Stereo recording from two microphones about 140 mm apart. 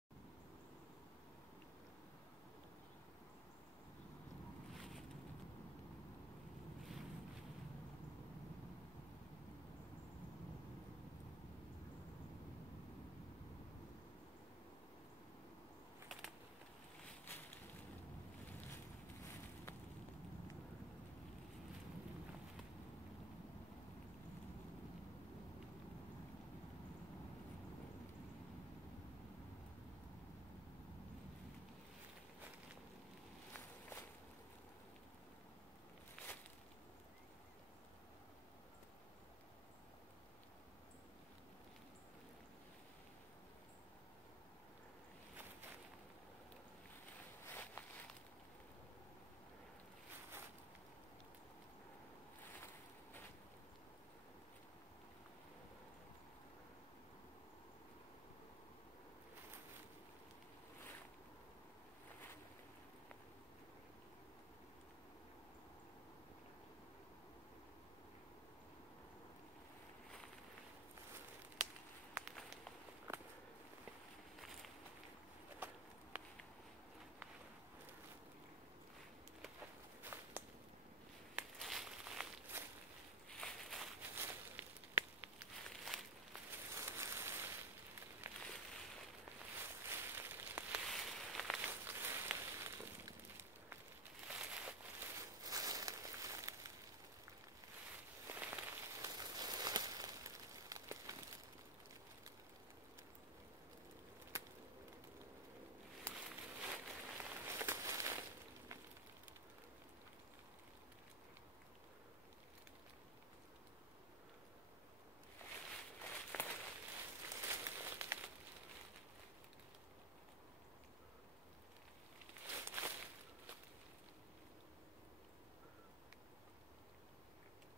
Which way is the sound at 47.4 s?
15° left (ahead or behind).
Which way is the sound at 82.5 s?
15° right (ahead or behind).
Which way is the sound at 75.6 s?
15° right (ahead or behind).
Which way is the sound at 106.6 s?
10° right (ahead or behind).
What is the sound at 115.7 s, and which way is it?
Walk, 10° left (ahead or behind).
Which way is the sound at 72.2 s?
Centre (ahead or behind).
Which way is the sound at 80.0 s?
15° right (ahead or behind).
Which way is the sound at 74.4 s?
Centre (ahead or behind).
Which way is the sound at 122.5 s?
15° right (ahead or behind).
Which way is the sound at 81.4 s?
Centre (ahead or behind).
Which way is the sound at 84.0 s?
15° right (ahead or behind).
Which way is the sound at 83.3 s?
Centre (ahead or behind).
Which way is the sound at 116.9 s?
20° right (ahead or behind).